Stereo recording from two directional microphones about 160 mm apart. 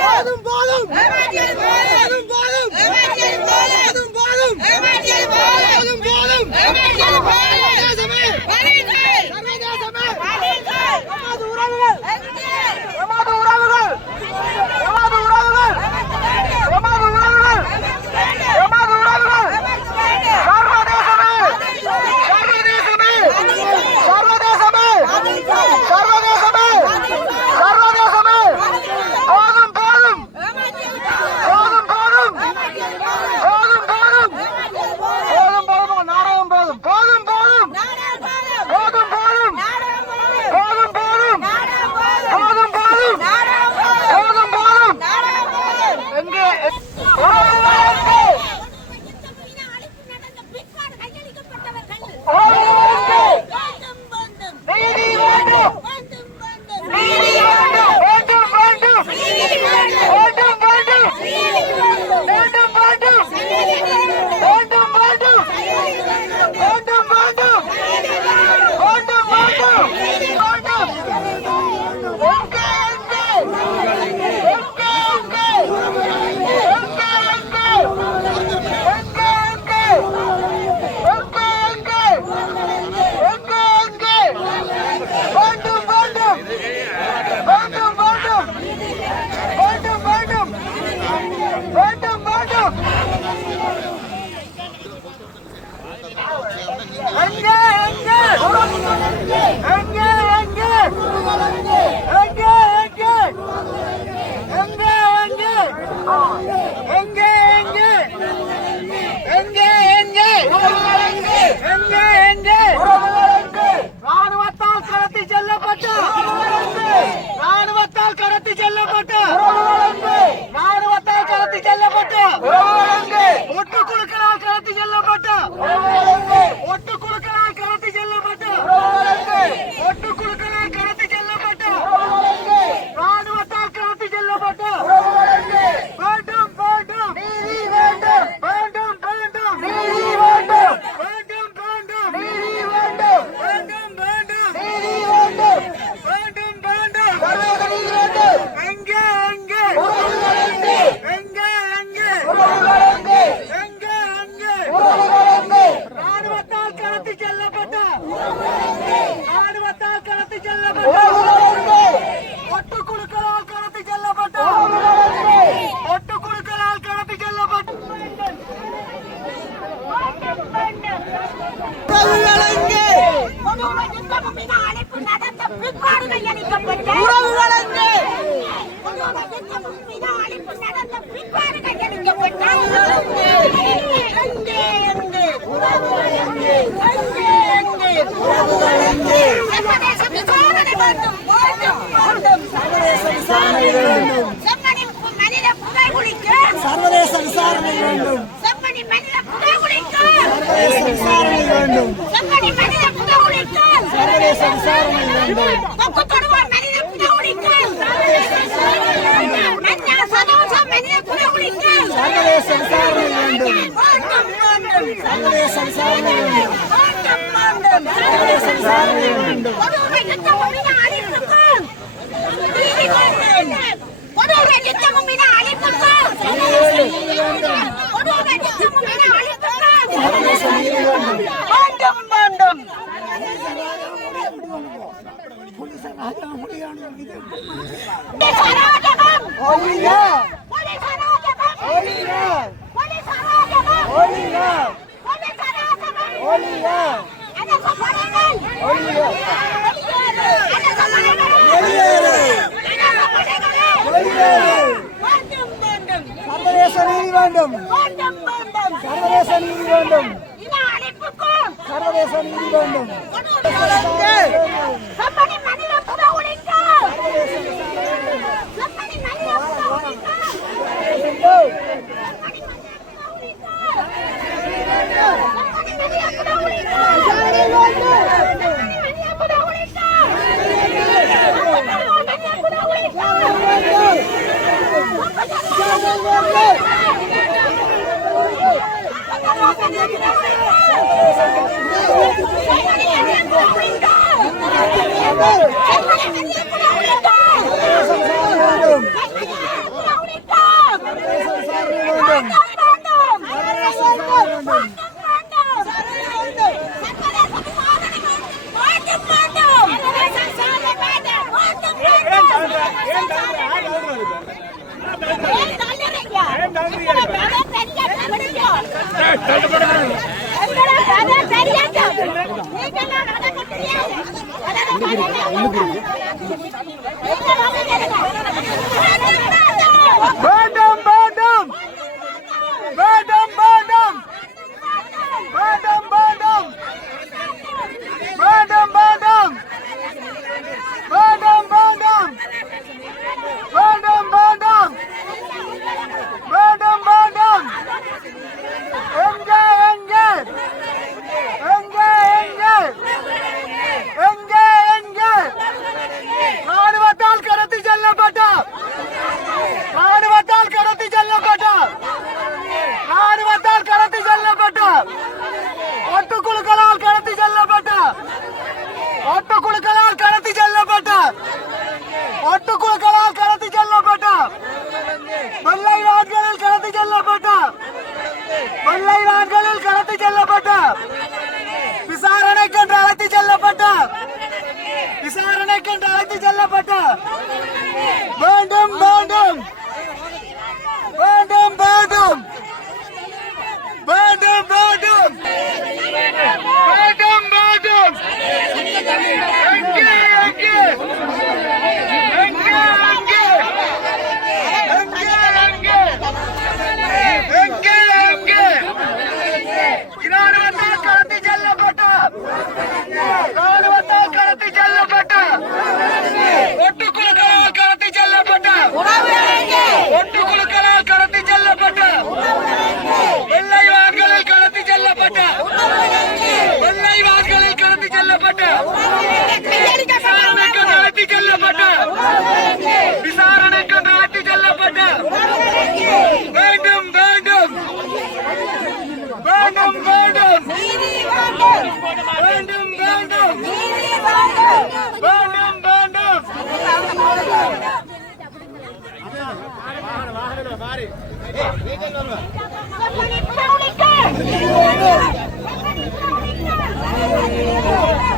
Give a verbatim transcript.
சர்வதேச விசாரணை வேண்டும். செம்மணி மனித புதைகுழிக்கு சர்வதேச விசாரணை வேண்டும். செம்மணி மனித புதைகுழிக்கு சர்வதேச விசாரணை வேண்டும். கொக்கு தொடுவார் மனித புதைகுழிக்கு சர்வதேச விசாரணை வேண்டும். மஞ்சா சதோஷம் மனித புதைகுழிக்கு சர்வதேச விசாரணை வேண்டும். சர்வதேச விசாரணை வேண்டும். சர்வதேச விசாரணை வேண்டும். பொதுவுரை யுத்தமும் இன அழிப்புக்கும் நீதி வேண்டும். பொதுவுரை யுத்தமும் இன அழிப்புக்கும் பொதுவுரை யுத்தமும் இன அழிப்புக்கும் வேண்டும் வேண்டும். पोलिसांना हजारो मुली आणून इथे पोलिसांना होली ना पोलिसांना होली ना पोलिसांना होली ना पोलिसांना होली ना आता सफारेन होली ना आता सफारेन होली ना होली ना bandum bandum sarvadesa neeri bandum bandum bandum sarvadesa neeri bandum ina alipukku sarvadesa neeri bandum somebody manila pura ulinga somebody manila pura ulinga somebody manila pura ulinga Somebody put out a gun!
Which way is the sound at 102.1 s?
20° left (ahead or behind).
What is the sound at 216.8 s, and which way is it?
Vehicle, 75° left (ahead or behind).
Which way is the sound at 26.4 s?
35° right (ahead or behind).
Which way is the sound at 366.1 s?
10° right (ahead or behind).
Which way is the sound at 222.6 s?
60° left (ahead or behind).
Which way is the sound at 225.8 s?
30° left (ahead or behind).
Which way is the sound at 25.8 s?
25° right (ahead or behind).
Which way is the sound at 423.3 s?
90° left.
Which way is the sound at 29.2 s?
25° right (ahead or behind).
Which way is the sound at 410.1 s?
65° left (ahead or behind).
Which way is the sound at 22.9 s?
90° right.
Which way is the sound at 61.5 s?
35° left (ahead or behind).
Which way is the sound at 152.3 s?
40° left (ahead or behind).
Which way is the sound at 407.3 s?
55° left (ahead or behind).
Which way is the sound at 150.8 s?
65° left (ahead or behind).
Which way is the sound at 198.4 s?
80° left.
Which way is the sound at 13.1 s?
20° right (ahead or behind).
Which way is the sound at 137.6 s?
55° right (ahead or behind).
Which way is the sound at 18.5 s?
15° right (ahead or behind).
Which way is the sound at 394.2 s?
70° left (ahead or behind).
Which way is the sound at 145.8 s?
70° left (ahead or behind).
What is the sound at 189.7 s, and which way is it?
Chatter, 65° left (ahead or behind).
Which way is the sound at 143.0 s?
65° left (ahead or behind).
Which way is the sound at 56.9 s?
40° left (ahead or behind).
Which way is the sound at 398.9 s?
55° left (ahead or behind).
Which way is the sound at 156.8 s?
75° left (ahead or behind).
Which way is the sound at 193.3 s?
35° left (ahead or behind).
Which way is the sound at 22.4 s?
85° right.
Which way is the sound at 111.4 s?
85° left.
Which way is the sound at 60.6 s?
60° left (ahead or behind).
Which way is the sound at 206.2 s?
85° left.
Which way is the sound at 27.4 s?
25° right (ahead or behind).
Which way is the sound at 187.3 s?
75° left (ahead or behind).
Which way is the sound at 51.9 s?
35° left (ahead or behind).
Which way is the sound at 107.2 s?
90° left.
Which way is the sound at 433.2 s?
90° left.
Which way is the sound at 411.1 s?
50° left (ahead or behind).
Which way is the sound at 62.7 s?
50° left (ahead or behind).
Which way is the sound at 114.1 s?
35° left (ahead or behind).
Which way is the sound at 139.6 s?
5° left (ahead or behind).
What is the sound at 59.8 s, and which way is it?
Chatter, 40° left (ahead or behind).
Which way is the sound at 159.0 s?
60° left (ahead or behind).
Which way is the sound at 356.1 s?
45° right (ahead or behind).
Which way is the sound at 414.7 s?
85° left.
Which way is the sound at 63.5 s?
40° left (ahead or behind).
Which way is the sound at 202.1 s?
75° left (ahead or behind).